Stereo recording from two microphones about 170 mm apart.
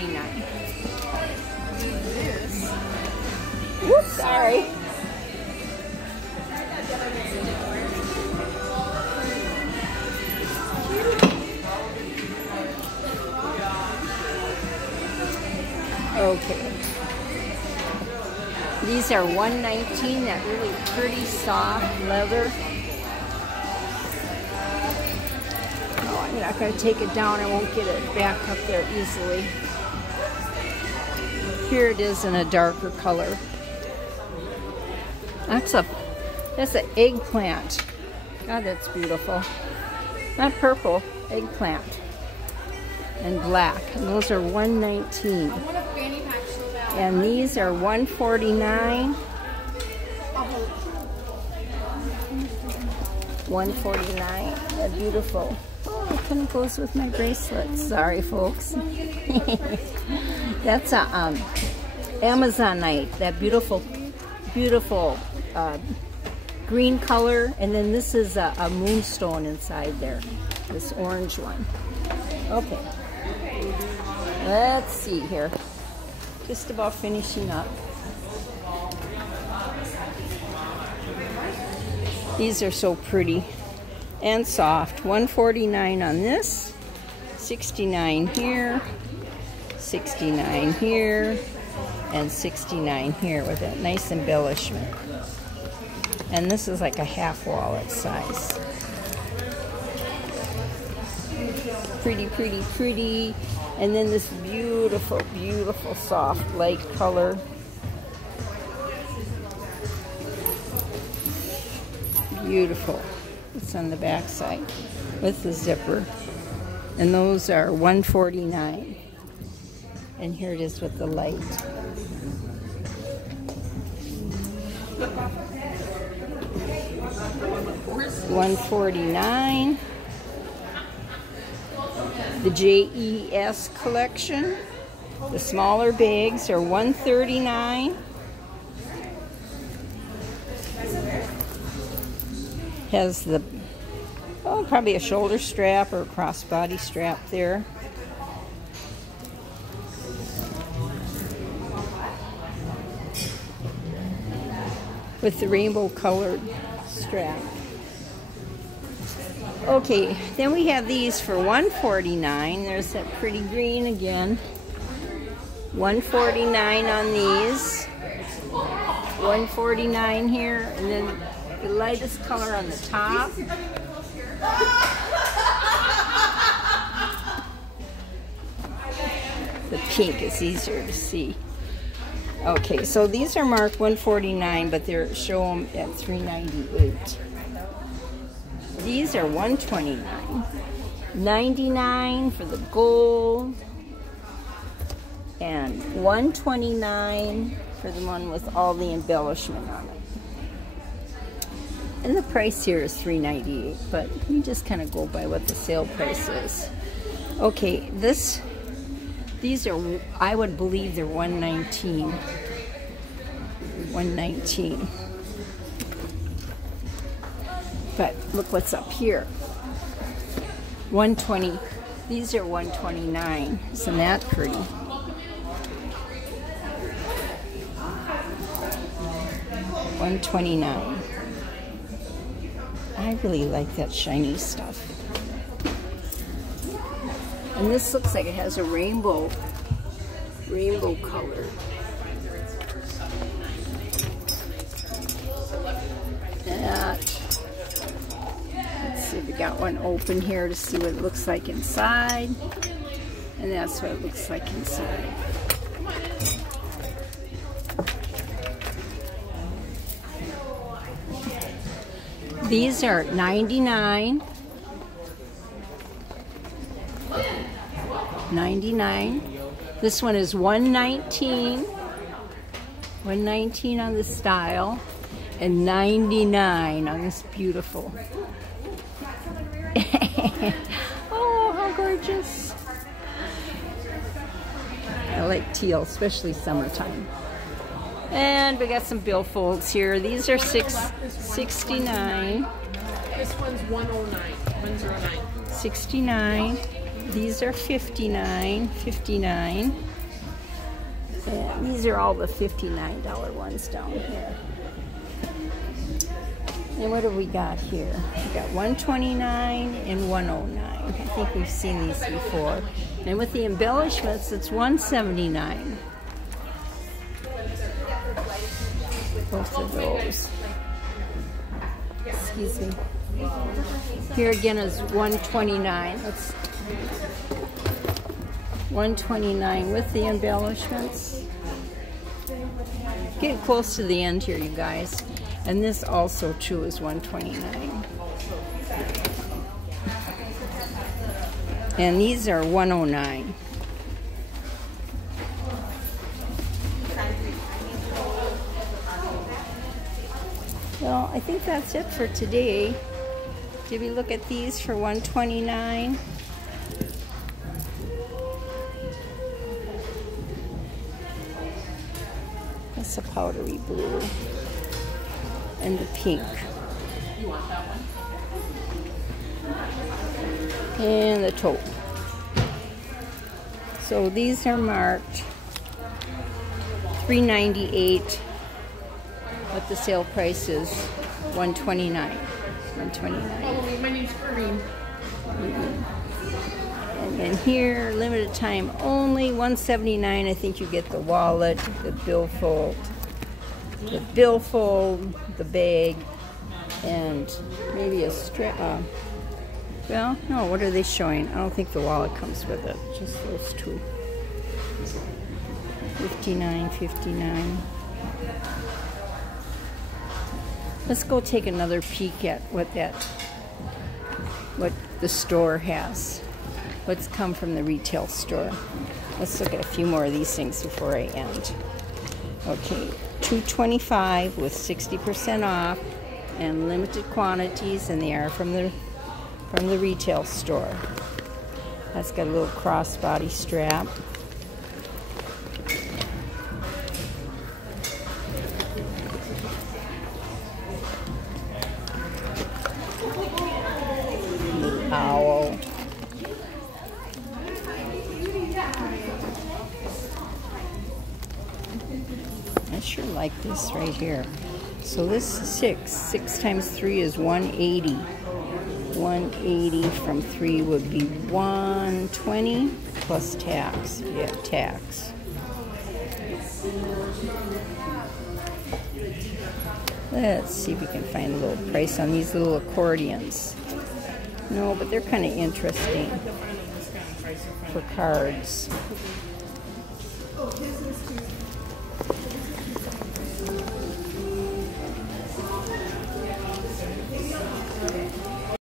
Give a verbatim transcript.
Whoops, sorry. Okay. These are one nineteen, that really pretty soft leather. Oh, I'm not going to take it down. I won't get it back up there easily. Here it is in a darker color. That's a that's an eggplant. God, that's beautiful. Not purple, eggplant. And black. And those are one nineteen. And these are one forty-nine. one forty-nine. They're beautiful. Oh, it kind of goes with my bracelets. Sorry, folks. That's a um, Amazonite. That beautiful, beautiful uh, green color. And then this is a, a moonstone inside there. This orange one. Okay. Let's see here. Just about finishing up. These are so pretty and soft. one forty-nine on this, sixty-nine here, sixty-nine here, and sixty-nine here with that nice embellishment. And this is like a half wallet size. Pretty, pretty, pretty. And then this beautiful, beautiful soft light color. Beautiful. It's on the back side with the zipper. And those are one forty-nine. And here it is with the light. one forty-nine. The J E S collection. The smaller bags are one thirty-nine. Has the, oh, probably a shoulder strap or a crossbody strap there. With the rainbow colored strap. Okay, then we have these for one forty-nine. There's that pretty green again. one forty-nine on these. one forty-nine here, and then the lightest color on the top. The pink is easier to see. Okay, so these are marked one forty-nine, but they're show them at three ninety-eight. These are one twenty-nine. ninety-nine for the gold. And one twenty-nine for the one with all the embellishment on it. And the price here is three ninety-eight, but you just kind of go by what the sale price is. Okay, this, these are, I would believe they're one nineteen. one nineteen. But look what's up here. one twenty. These are one twenty-nine. Isn't that pretty? one twenty-nine. I really like that shiny stuff. And this looks like it has a rainbow, rainbow color. That. Let's see if we got one open here to see what it looks like inside. And that's what it looks like inside. These are ninety-nine. ninety-nine. This one is one nineteen. one nineteen on the style and ninety-nine on this beautiful. Oh, how gorgeous. I like teal, especially summertime. And we got some billfolds here. These are six sixty-nine. This one's one oh nine. one oh nine. sixty-nine. These are fifty-nine. fifty-nine. And these are all the fifty-nine dollar ones down here. And what have we got here? We got one twenty-nine and one oh nine. I think we've seen these before. And with the embellishments, it's one seventy-nine. Both of those. Excuse me. Here again is one twenty-nine. Let's one twenty-nine with the embellishments. Getting close to the end here, you guys. And this also too is one twenty-nine. And these are one oh nine. Well, I think that's it for today. Did we look at these for one twenty-nine? That's a powdery blue. And the pink. You want that one? And the taupe. So these are marked three ninety-eight, but the sale price is one twenty-nine. one twenty-nine. Oh, my name's Kareem. Mm-hmm. And then here, limited time only, one seventy-nine. I think you get the wallet, the billfold, the billfold, the bag, and maybe a strap. Uh, well, no, what are they showing? I don't think the wallet comes with it. Just those two. fifty-nine, fifty-nine. Let's go take another peek at what that, what the store has. What's come from the retail store. Let's look at a few more of these things before I end. Okay, two twenty-five with sixty percent off and limited quantities, and they are from the from the retail store. That's got a little crossbody strap. Little owl. I sure like this right here. So this is six. Six times three is one eighty. one eighty from three would be one twenty plus tax. Yeah, tax. Let's see if we can find a little price on these little accordions. No, but they're kind of interesting for cards.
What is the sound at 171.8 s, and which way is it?
A child's voice, 5° right (ahead or behind).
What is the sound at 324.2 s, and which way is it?
Speech, centre (ahead or behind).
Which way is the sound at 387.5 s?
Centre (ahead or behind).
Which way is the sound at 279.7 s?
10° right (ahead or behind).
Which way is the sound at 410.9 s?
10° left (ahead or behind).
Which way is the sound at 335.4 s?
5° left (ahead or behind).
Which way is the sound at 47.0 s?
15° right (ahead or behind).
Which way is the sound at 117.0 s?
60° left (ahead or behind).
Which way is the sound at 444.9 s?
5° right (ahead or behind).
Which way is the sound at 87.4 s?
Centre (ahead or behind).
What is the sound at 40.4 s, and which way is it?
Speech, 15° right (ahead or behind).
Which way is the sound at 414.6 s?
5° left (ahead or behind).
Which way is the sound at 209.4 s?
5° right (ahead or behind).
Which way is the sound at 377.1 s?
5° left (ahead or behind).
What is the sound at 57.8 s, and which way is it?
Speech, 15° right (ahead or behind).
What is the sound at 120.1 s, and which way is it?
Speech, centre (ahead or behind).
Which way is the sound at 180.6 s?
10° left (ahead or behind).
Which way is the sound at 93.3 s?
5° right (ahead or behind).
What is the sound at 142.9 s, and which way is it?
A woman's voice, centre (ahead or behind).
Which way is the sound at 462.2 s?
5° left (ahead or behind).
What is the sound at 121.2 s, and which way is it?
Speech, 15° left (ahead or behind).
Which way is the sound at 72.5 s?
25° right (ahead or behind).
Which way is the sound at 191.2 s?
10° right (ahead or behind).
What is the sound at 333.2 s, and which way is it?
A woman's voice, 10° right (ahead or behind).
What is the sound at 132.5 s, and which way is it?
Speech, 5° right (ahead or behind).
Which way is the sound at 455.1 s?
Centre (ahead or behind).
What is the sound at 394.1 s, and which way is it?
Speech, 5° right (ahead or behind).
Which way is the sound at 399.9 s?
10° left (ahead or behind).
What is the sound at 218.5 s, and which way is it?
Speech, 15° left (ahead or behind).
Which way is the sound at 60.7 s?
15° right (ahead or behind).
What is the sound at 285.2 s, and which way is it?
Speech, 15° right (ahead or behind).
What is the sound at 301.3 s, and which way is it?
Speech, 15° right (ahead or behind).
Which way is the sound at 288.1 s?
5° right (ahead or behind).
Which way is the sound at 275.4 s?
5° left (ahead or behind).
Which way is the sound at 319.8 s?
10° right (ahead or behind).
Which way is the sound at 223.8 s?
20° left (ahead or behind).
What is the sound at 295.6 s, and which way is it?
Speech, centre (ahead or behind).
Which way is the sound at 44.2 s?
10° right (ahead or behind).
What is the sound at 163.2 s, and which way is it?
Speech, 15° right (ahead or behind).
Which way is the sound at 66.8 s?
15° right (ahead or behind).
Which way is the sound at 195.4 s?
15° right (ahead or behind).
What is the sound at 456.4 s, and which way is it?
Speech, 5° left (ahead or behind).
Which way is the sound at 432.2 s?
5° right (ahead or behind).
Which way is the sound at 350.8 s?
10° right (ahead or behind).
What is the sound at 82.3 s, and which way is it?
Speech, centre (ahead or behind).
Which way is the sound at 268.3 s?
10° right (ahead or behind).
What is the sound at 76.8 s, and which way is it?
A woman's voice, 10° right (ahead or behind).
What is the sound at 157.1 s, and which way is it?
Speech, 15° right (ahead or behind).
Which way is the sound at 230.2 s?
5° right (ahead or behind).